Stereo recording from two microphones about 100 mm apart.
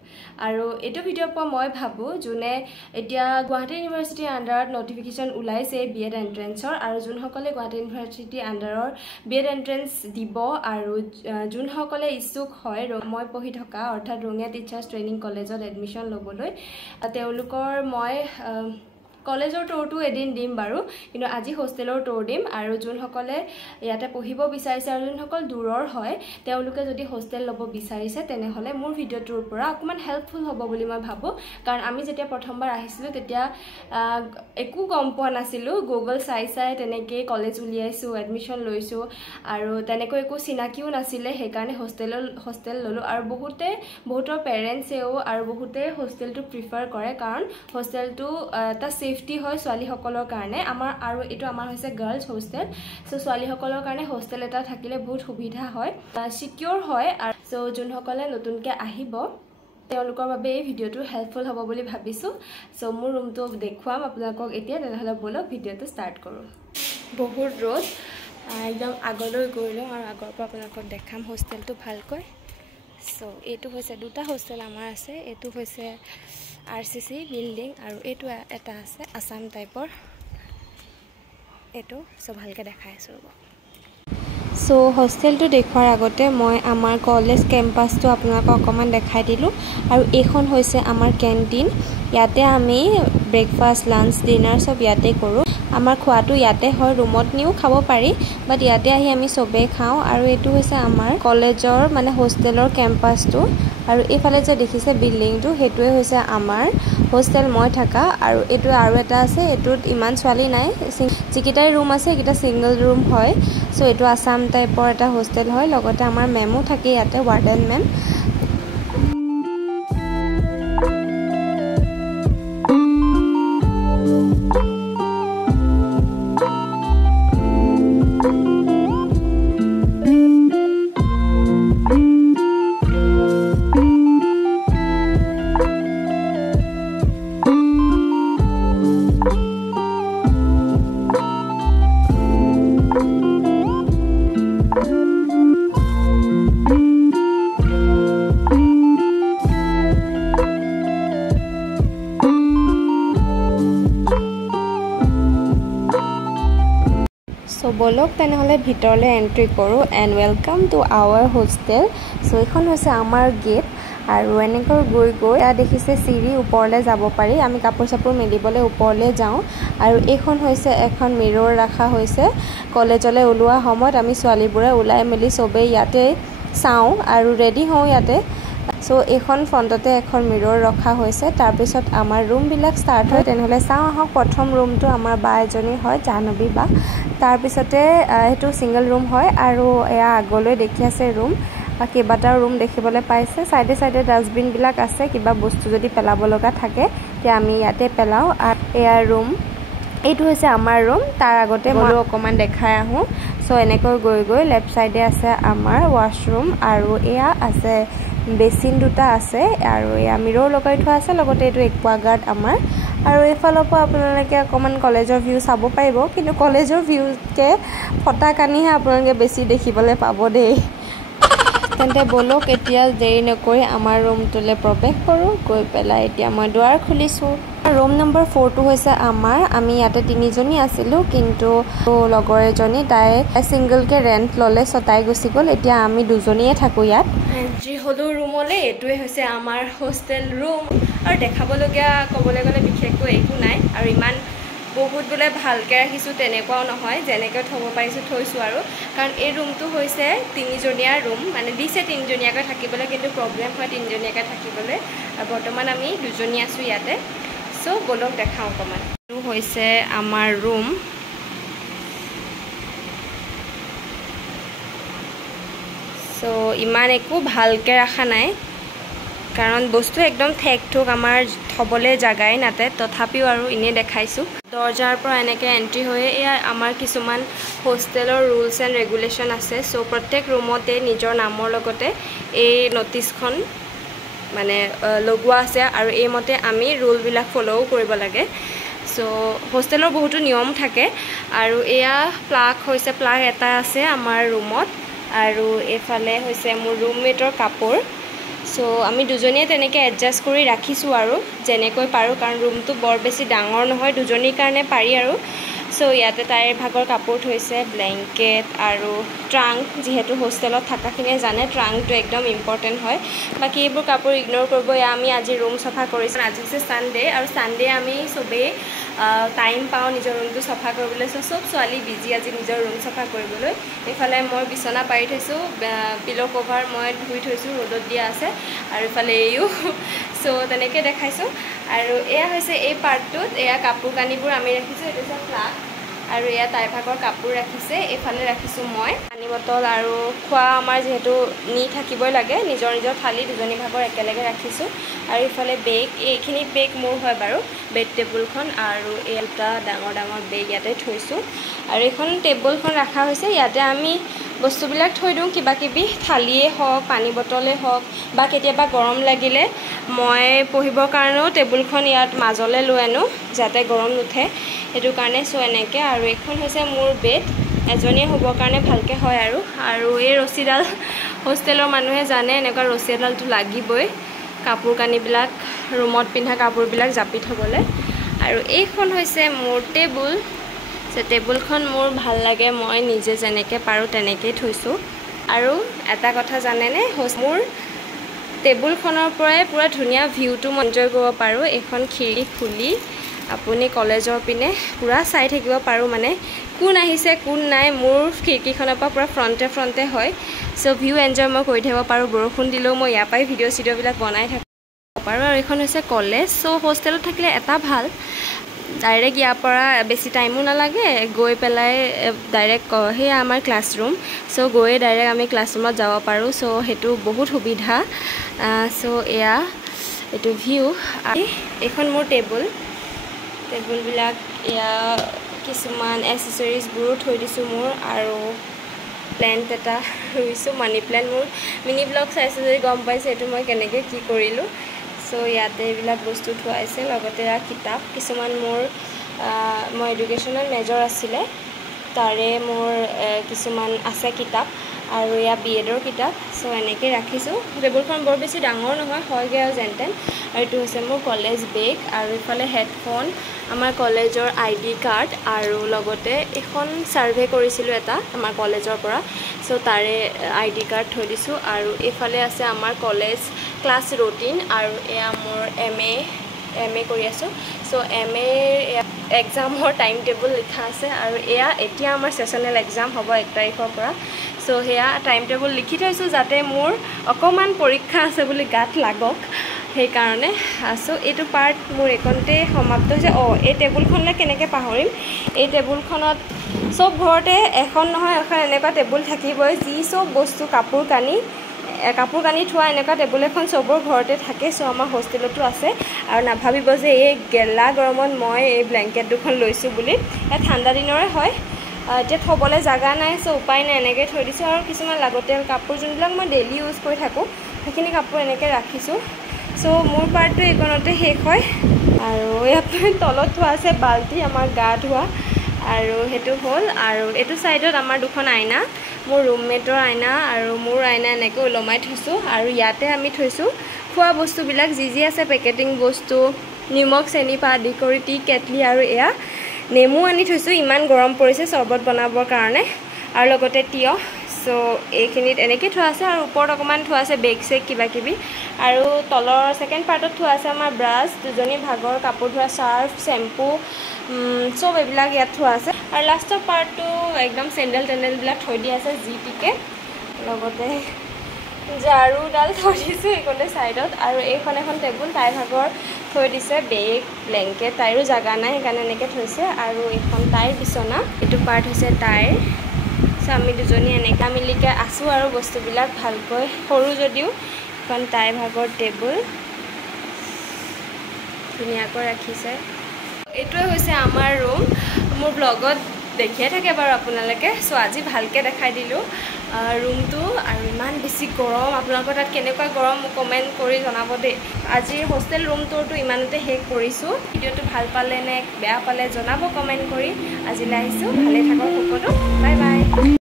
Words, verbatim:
আৰু এটো ভিডিও পা মই ভাবো জুনে এতিয়া গুৱাহাটী ইউনিভাৰ্সিটি আন্ডাৰত নোটিফিকেশন উলাইছে বিএড এন্ট্ৰেন্সৰ আৰু জুন সকলে গুৱাহাটী ইউনিভাৰ্সিটি আন্ডাৰৰ বিএড এন্ট্ৰেন্স দিব আৰু জুন সকলে ইচ্ছুক হয় মই পঢ়ি থকা অৰ্থাৎ ৰঙিয়া টিচাৰ্ছ ট্ৰেইনিং কলেজত এডমিশন লবলৈ তেওলোকৰ মই কলেজৰ টুৰটো এদিন দিম বাৰু কিন্তু আজি হোস্টেলৰ টুৰ দিম আৰু জুন সকলে ইয়াতে পঢ়িব বিচাৰিছে আৰু জুন সকল দূৰৰ হয় তেওঁলোকে যদি হোস্টেল লব বিচাৰিছে তেনে হলে মোৰ ভিডিও টুৰ পৰা অকমান হেল্পফুল হ'ব বুলি মই ভাবো কাৰণ আমি যেতিয়া প্ৰথমবাৰ আহিছিলো তেতিয়া একো গম পোৱা নাছিলো গুগল চাই চাই তেনেকে কলেজ উলিয়াইছো এডমিশন লৈছো আৰু তেনেকৈ একো চিনাকিও নাছিলে হেকাৰণে হোস্টেল হোস্টেল ললো আৰু বহুতে বহুতৰ পেৰেন্টসেও আৰু বহুতে হোস্টেলটো প্ৰিফাৰ কৰে কাৰণ হোস্টেলটো এটা সেফটি হয় ছোৱালী সকলৰ কাৰণে আমাৰ আৰু এটো আমাৰ হৈছে গাৰ্লছ হোস্টেল সো ছোৱালী সকলৰ কাৰণে হোস্টেল এটা থাকিলে বহুত সুবিধা হয় সিকিউৰ হয় আৰু সো জুন সকলে নতুনকে আহিব তেওঁলোকৰ বাবে এই ভিডিওটো হেল্পফুল হ'ব বুলি ভাবিছো সো মোৰ ৰুমটো দেখুৱাম আপোনালোকক এতিয়া তেনেহলে বলক ভিডিওটো ষ্টাৰ্ট কৰো বহুত ৰ'দ একদম আগলৈ গৈলো আৰু আগৰ পৰা আপোনালোকক দেখাম হোস্টেলটো ভালকৈ সো এটো হৈছে দুটা হোস্টেল আমাৰ আছে এটো হৈছে আৰসিসি বিল্ডিং আৰু এটো এটা আছে আসাম টাইপৰ এটো সব ভালকে দেখাই আছো ৰব সো হোস্টেলটো দেখুৱাৰ আগতে মই আমাৰ কলেজ কেম্পাসটো আপোনাক অকমান দেখাই দিলো আৰু এখন হৈছে আমাৰ কেন্টিন ইয়াতে আমি ব্ৰেকফাষ্ট লাঞ্চ ডিনাৰ সব ইয়াতে কৰো আমাৰ খোৱাটো ইয়াতে হয় ৰুমত নিও খাব পাৰি বাট ইয়াতে আহি আমি সবে খাও আৰু এটো হৈছে আমাৰ কলেজৰ মানে হোস্টেলৰ কেম্পাসটো আৰু এফালে যে দেখিছে বিল্ডিংটো হেতুৱে হৈছে আমাৰ হোস্টেল মই থাকা আৰু এটো আৰু এটা আছে এটোত ইমান ছোৱালী নাই যিকিটাই ৰুম আছে কিটা সিঙ্গল ৰুম হয় সো এটো আসাম টাইপৰ এটা হোস্টেল হয় লগতে আমাৰ মেমো থাকে ইয়াতে ওয়াৰ্ডেন মেম বলক তেনেহলে ভিতৰলে এন্ট্ৰি কৰো and welcome to our hostel so এখন হৈছে আমাৰ গেট আৰু এনেকৈ গৈ গৈ আ দেখিছে সিৰি ওপৰলে যাব পাৰি আমি কাপোৰ চাপোৰ মেলিবলে ওপৰলে যাও আৰু এখন হৈছে এখন মিৰৰ ৰাখা হৈছে কলেজলে ওলোৱা সময়ত আমি ছোৱালীবোৰে ওলাই মেলি সবে ইয়াতে চাও আৰু ৰেডি হও ইয়াতে সো এখন ফ্ৰন্টতে এখন মিৰৰ ৰখা হৈছে তাৰ পিছত আমাৰ ৰুম বিলাক স্টাৰ্ট হয় তেনেহলে চাও আহক প্ৰথম ৰুমটো আমাৰ বা এজনী হয় জানবী বা তাৰ পিছতে এটো সিঙ্গল ৰুম হয় আৰু এয়া আগলৈ দেখি আছে ৰুম কেবাটা ৰুম দেখিবলৈ পাইছে সাইডে সাইডে ডাস্টবিন বিলাক আছে কিবা বস্তু যদি পেলাব লগা থাকে তে আমি ইয়াতে পেলাও আৰু এয়া ৰুম এইটো হৈছে আমাৰ ৰুম তাৰ আগতে মই অকমান দেখাই আহো সো এনেকৈ গৈ গৈ লেফট সাইডে আছে আমাৰ ওয়াশৰুম আৰু এয়া আছে বেসিন দুটা আছে আৰু এয়া মিৰৰ লগাই থোৱা আছে লগতে এটো একুৱাগাৰ্ড আমাৰ আৰু এফালৰ পৰা আপোনালোকে অকমান কলেজৰ ভিউ চাব পাৰিব কিন্তু কলেজৰ ভিউকে ফটা কানিহে আপোনালোকে বেছি দেখিবলৈ পাব দেই তেন্তে বলক এতিয়া দেৰি নকৰি আমাৰ ৰুমটোলে প্ৰৱেশ কৰো গৈ পেলাই এতিয়া মই দুৱাৰ খুলিছো ৰুম নম্বৰ four টো হৈছে আমাৰ আমি ইয়াতে তিনিজনী আছিলো কিন্তু লগৰ এজনী তাই সিঙ্গল কে ৰেন্ট ললে সতাই গুছি গল এতিয়া আমি দুজনীয়ে থাকো ইয়াত এন্ট্ৰি হলো ৰুমলে এটোৱে হৈছে আমাৰ হোস্টেল ৰুম আৰু দেখাবলগীয়া কবলৈ গলে বিশেষকৈ একো নাই আৰু ইমান বহুত বলে ভালকে ৰাখিছো তেনেকুৱাও নহয় যেনেকৈ থব পাৰিছো থৈছো আৰু কাৰণ এই ৰুমটো হৈছে তিনিজনীয়া ৰুম মানে দিছে তিনিজনীয়াকৈ থাকিবলৈ কিন্তু প্ৰবলেম হয় তিনিজনীয়াকৈ থাকিবলৈ বৰ্তমান আমি দুজনী আছো ইয়াতে সো বলক দেখাও অকমান এইটো হৈছে আমাৰ ৰুম সো ইমান একো ভালকে ৰাখা নাই কাৰণ বস্তু একদম ঠেক ঠুক আমাৰ থবলে জাগাই নাতে তথাপিও আৰু ইনে দেখাইছো দৰজাৰ পৰা এনেকে এন্ট্ৰি হৈ এয়া আমাৰ কিছুমান হোস্টেলৰ ৰুলস এণ্ড ৰেগুলেশন আছে সো প্ৰত্যেক ৰুমতে নিজৰ নামৰ লগতে এই নটিছখন মানে লগোৱা আছে আৰু এই মতে আমি ৰুল বিলাক ফলো কৰিব লাগে সো হোস্টেলৰ বহুতো নিয়ম থাকে আৰু এয়া প্লাগ হৈছে প্লাগ এটা আছে আমাৰ ৰুমত আৰু এফালে হৈছে মোৰ ৰুমমেটৰ কাপোৰ সো আমি দুজনীয়ে তেনেকৈ এডজাষ্ট কৰি ৰাখিছোঁ আৰু যেনেকৈ পাৰোঁ, কাৰণ ৰুমটো বৰ বেছি ডাঙৰ নহয়, দুজনীৰ কাৰণে পাৰি আৰু। সো ইয়াতে তাইৰ ভাগৰ কাপোৰ থৈছে, ব্লেংকেট আৰু ট্ৰাংক, যিহেতু হোষ্টেলত থকাখিনিয়ে জানে ট্ৰাংকটো একদম ইম্পৰ্টেণ্ট হয়। বাকী এইবোৰ কাপোৰ ইগন'ৰ কৰিব। আমি আজি ৰুম চাফা কৰিছোঁ। আজি হৈছে ছানডে, আৰু ছানডে আমি চবেই টাইম পাওঁ নিজৰ ৰুমটো চাফা কৰিবলৈ। চ' চব ছোৱালী বিজি আজি নিজৰ ৰুম চাফা কৰিবলৈ। এইফালে মই বিচনা পাৰি থৈছোঁ, পিল' কভাৰ মই ধুই থৈছোঁ, ৰ'দত দিয়া আছে, আৰু ইফালে এইও। চ' তেনেকৈ দেখাইছোঁ। আৰু এয়া হৈছে এই পাৰ্টটোত, এয়া কাপোৰ কানিবোৰ আমি ৰাখিছোঁ, এইটো হৈছে ফ্লাগ, আৰু এয়া তাইৰ ভাগৰ কাপোৰ ৰাখিছে। এইফালে ৰাখিছোঁ মই পানী বটল আৰু খোৱা, আমাৰ যিহেতু নি থাকিবই লাগে, নিজৰ নিজৰ থালি দুজনী ভাগৰ একেলগে ৰাখিছোঁ। আৰু ইফালে বেগ, এইখিনি বেগ মোৰ হয় বাৰু, বেড টেবুলখন, আৰু এটা ডাঙৰ ডাঙৰ বেগ ইয়াতে থৈছোঁ। আৰু এইখন টেবুলখন ৰখা হৈছে, ইয়াতে আমি বস্তুবিলাক থৈ দিওঁ, কিবা কিবি থালিয়ে হওক, পানী বটলেই হওক, বা কেতিয়াবা গৰম লাগিলে মই পঢ়িবৰ কাৰণেও টেবুলখন ইয়াত মাজলৈ লৈ আনো যাতে গৰম নুঠে, সেইটো কাৰণে। চ' এনেকৈ। আৰু এইখন হৈছে মোৰ বেড, এজনীয়ে শুবৰ কাৰণে ভালকৈ হয় আৰু। আৰু এই ৰছীডাল হোষ্টেলৰ মানুহে জানে, এনেকুৱা ৰছী এডালটো লাগিবই কাপোৰ কানিবিলাক, ৰুমত পিন্ধা কাপোৰবিলাক জাপি থ'বলৈ। আৰু এইখন হৈছে মোৰ টেবুল। টেবুলখন মোৰ ভাল লাগে, মই নিজে যেনেকৈ পাৰোঁ তেনেকৈয়ে থৈছোঁ। আৰু এটা কথা জানেনে, মোৰ টেবুলখনৰ পৰাই পূৰা ধুনীয়া ভিউটো মই এনজয় কৰিব পাৰোঁ। এইখন খিৰিকী খুলি আপুনি কলেজৰ পিনে পূৰা চাই থাকিব পাৰোঁ, মানে কোন আহিছে কোন নাই মোৰ খিৰিকীখনৰ পৰা পূৰা ফ্ৰণ্টে ফ্ৰণ্টে হয়। চ' ভিউ এনজয় মই কৰি থাকিব পাৰোঁ। বৰষুণ দিলেও মই ইয়াৰ পৰাই ভিডিঅ' চিডিঅ'বিলাক বনাই থাকিব পাৰোঁ। আৰু এইখন হৈছে কলেজ। চ' হোষ্টেলত থাকিলে এটা ভাল, ডাইৰেক্ট ইয়াৰ পৰা বেছি টাইমো নালাগে, গৈ পেলাই ডাইৰেক্ট সেয়া আমাৰ ক্লাছৰুম। চ' গৈয়ে ডাইৰেক্ট আমি ক্লাছৰুমত যাব পাৰোঁ। চ' সেইটো বহুত সুবিধা। চ' এয়া এইটো ভিউ। এইখন মোৰ টেবুল, টেবুলবিলাক এয়া কিছুমান এচেচৰিজবোৰো থৈ দিছোঁ মোৰ। আৰু প্লেণ্ট এটা ৰুইছোঁ, মানি প্লেণ্ট। মোৰ মিনি ব্লগ চাইছোঁ যদি গম পাইছে এইটো মই কেনেকৈ কি কৰিলোঁ। চ' ইয়াতে এইবিলাক বস্তু থোৱাইছে, লগতে কিতাপ কিছুমান মোৰ, মই এডুকেশ্যনেল মেজৰ আছিলে, তাৰে মোৰ কিছুমান আছে কিতাপ, আৰু এয়া বি এডৰ কিতাপ। চ' এনেকৈ ৰাখিছোঁ। টেবুলখন বৰ বেছি ডাঙৰ নহয়, হয়গৈ আৰু যেন তেন। আৰু এইটো হৈছে মোৰ কলেজ বেগ, আৰু ইফালে হেডফোন, আমাৰ কলেজৰ আই ডি কাৰ্ড, আৰু লগতে এখন ছাৰ্ভে কৰিছিলোঁ এটা আমাৰ কলেজৰ পৰা, চ' তাৰে আই ডি কাৰ্ড থৈ দিছোঁ। আৰু এইফালে আছে আমাৰ কলেজ ক্লাছ ৰুটিন, আৰু এয়া মোৰ এম এ এম এ কৰি আছোঁ। চ' এম এৰ এক্সামৰ টাইম টেবুল লিখা আছে। আৰু এয়া এতিয়া আমাৰ ছেচনেল এক্সাম হ'ব এক তাৰিখৰ পৰা। চ' সেয়া টাইম টেবুল লিখি থৈছোঁ যাতে মোৰ অকণমান পৰীক্ষা আছে বুলি গাত লাগক, সেইকাৰণে। চ' এইটো পাৰ্ট মোৰ এইকণতে সমাপ্ত হৈছে। অঁ, এই টেবুলখনলৈ কেনেকৈ পাহৰিম, এই টেবুলখনত চব ঘৰতে এখন নহয় এখন এনেকুৱা টেবুল থাকিবই, যি চব বস্তু কাপোৰ কানি কাপোৰ কানি থোৱা এনেকুৱা টেবুল এখন চবৰ ঘৰতে থাকে। চ' আমাৰ হোষ্টেলতো আছে। আৰু নাভাবিব যে এই গেলা গৰমত মই এই ব্লেংকেট দুখন লৈছোঁ বুলি, এই ঠাণ্ডা দিনৰে হয়। এতিয়া থ'বলৈ জেগা নাই, চ' উপায় নাই, এনেকৈ থৈ দিছোঁ। আৰু কিছুমান লাগতিয়াল কাপোৰ যোনবিলাক মই ডেইলি ইউজ কৰি থাকোঁ, সেইখিনি কাপোৰ এনেকৈ ৰাখিছোঁ। চ' মোৰ পাৰ্টটো এইকণতে শেষ হয়। আৰু ইয়াত তলত থোৱা আছে বাল্টি, আমাৰ গা ধোৱা, আৰু সেইটো হ'ল। আৰু এইটো ছাইডত আমাৰ দুখন আইনা, মোৰ ৰুমমেটৰ আইনা আৰু মোৰ আইনা এনেকৈ ওলমাই থৈছোঁ। আৰু ইয়াতে আমি থৈছোঁ খোৱা বস্তুবিলাক, যি যি আছে পেকেটিং বস্তু, নিমখ চেনি পৰা আদি কৰি টি কেটলি, আৰু এয়া নেমু আনি থৈছোঁ, ইমান গৰম পৰিছে চৰ্বত বনাবৰ কাৰণে, আৰু লগতে তিয়হ। চ' এইখিনিত এনেকৈ থোৱা আছে। আৰু ওপৰত অকণমান থোৱা আছে বেগ চেগ কিবা কিবি। আৰু তলৰ ছেকেণ্ড পাৰ্টত থোৱা আছে আমাৰ ব্ৰাছ, দুজনী ভাগৰ কাপোৰ ধোৱা চাৰ্ফ, চেম্পু, চব এইবিলাক ইয়াত থোৱা আছে। আৰু লাষ্টৰ পাৰ্টটো একদম চেণ্ডেল টেণ্ডেলবিলাক থৈ দিয়া আছে যি টিকে, লগতে ঝাৰুডাল থৈ দিছোঁ এইকণতে ছাইডত। আৰু এইখন এখন টেবুল, তাইৰ ভাগৰ থৈ দিছে বেগ, ব্লেংকেট, তাইৰো জেগা নাই সেইকাৰণে এনেকৈ থৈছে। আৰু এইখন তাইৰ বিচনা, এইটো পাৰ্ট হৈছে তাইৰ। চ' আমি দুজনী এনেকৈ মিলিকৈ আছোঁ আৰু বস্তুবিলাক ভালকৈ, সৰু যদিও। এখন তাইৰ ভাগৰ টেবুল ধুনীয়াকৈ ৰাখিছে। এইটোৱে হৈছে আমাৰ ৰুম। মোৰ ব্লগত দেখিয়ে থাকে বাৰু আপোনালোকে, চ' আজি ভালকৈ দেখাই দিলোঁ ৰুমটো। আৰু ইমান বেছি গৰম, আপোনালোকৰ তাত কেনেকুৱা গৰম মোক কমেণ্ট কৰি জনাব দেই। আজিৰ হোষ্টেল ৰুম টুৰটো ইমানতে শেষ কৰিছোঁ। ভিডিঅ'টো ভাল পালে নে বেয়া পালে জনাব কমেণ্ট কৰি। আজিলৈ আহিছোঁ, ভালে থাকক সকলো, বাই বাই।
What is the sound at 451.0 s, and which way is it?
A woman's voice, 35° left (ahead or behind).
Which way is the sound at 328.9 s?
35° left (ahead or behind).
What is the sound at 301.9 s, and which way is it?
Speech, 15° left (ahead or behind).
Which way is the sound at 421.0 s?
20° left (ahead or behind).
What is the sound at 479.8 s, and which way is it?
A woman's voice, 25° left (ahead or behind).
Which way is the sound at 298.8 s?
40° left (ahead or behind).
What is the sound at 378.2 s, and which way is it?
Speech, 45° left (ahead or behind).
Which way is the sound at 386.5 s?
35° left (ahead or behind).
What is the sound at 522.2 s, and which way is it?
A woman's voice, 45° left (ahead or behind).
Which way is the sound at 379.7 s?
40° left (ahead or behind).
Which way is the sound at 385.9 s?
20° left (ahead or behind).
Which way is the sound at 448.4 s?
25° left (ahead or behind).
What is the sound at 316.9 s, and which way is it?
Speech, 10° left (ahead or behind).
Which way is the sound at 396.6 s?
45° left (ahead or behind).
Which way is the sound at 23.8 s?
5° left (ahead or behind).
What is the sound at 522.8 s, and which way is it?
A woman's voice, 25° left (ahead or behind).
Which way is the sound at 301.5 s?
30° left (ahead or behind).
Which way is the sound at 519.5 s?
25° left (ahead or behind).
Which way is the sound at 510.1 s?
25° left (ahead or behind).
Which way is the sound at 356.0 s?
30° left (ahead or behind).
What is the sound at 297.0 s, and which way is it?
Speech, 25° left (ahead or behind).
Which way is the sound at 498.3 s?
20° left (ahead or behind).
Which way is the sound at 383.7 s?
20° left (ahead or behind).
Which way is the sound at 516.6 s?
25° left (ahead or behind).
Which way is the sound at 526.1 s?
50° left (ahead or behind).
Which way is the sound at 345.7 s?
20° left (ahead or behind).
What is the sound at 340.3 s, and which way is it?
A woman's voice, 15° left (ahead or behind).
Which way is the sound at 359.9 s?
15° left (ahead or behind).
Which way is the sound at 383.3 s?
35° left (ahead or behind).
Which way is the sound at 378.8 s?
25° left (ahead or behind).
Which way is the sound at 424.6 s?
30° left (ahead or behind).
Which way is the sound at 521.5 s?
45° left (ahead or behind).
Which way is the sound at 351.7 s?
25° left (ahead or behind).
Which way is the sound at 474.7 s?
25° left (ahead or behind).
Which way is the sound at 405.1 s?
15° left (ahead or behind).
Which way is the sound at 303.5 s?
25° left (ahead or behind).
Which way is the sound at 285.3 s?
25° left (ahead or behind).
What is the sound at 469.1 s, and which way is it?
A woman's voice, 40° left (ahead or behind).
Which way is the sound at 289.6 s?
20° left (ahead or behind).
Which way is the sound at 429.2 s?
25° left (ahead or behind).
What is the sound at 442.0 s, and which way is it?
Speech, 35° left (ahead or behind).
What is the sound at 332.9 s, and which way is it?
A woman's voice, centre (ahead or behind).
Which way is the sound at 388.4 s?
30° left (ahead or behind).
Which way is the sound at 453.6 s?
30° left (ahead or behind).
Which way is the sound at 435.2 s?
20° left (ahead or behind).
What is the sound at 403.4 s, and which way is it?
Speech, 30° left (ahead or behind).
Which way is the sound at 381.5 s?
50° left (ahead or behind).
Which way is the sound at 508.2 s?
15° left (ahead or behind).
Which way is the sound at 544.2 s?
30° left (ahead or behind).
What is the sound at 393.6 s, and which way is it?
A woman's voice, 40° left (ahead or behind).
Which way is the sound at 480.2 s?
35° left (ahead or behind).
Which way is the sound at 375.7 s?
25° left (ahead or behind).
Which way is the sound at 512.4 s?
15° left (ahead or behind).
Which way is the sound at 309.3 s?
20° left (ahead or behind).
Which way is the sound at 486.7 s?
35° left (ahead or behind).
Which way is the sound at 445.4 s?
25° left (ahead or behind).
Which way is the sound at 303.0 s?
40° left (ahead or behind).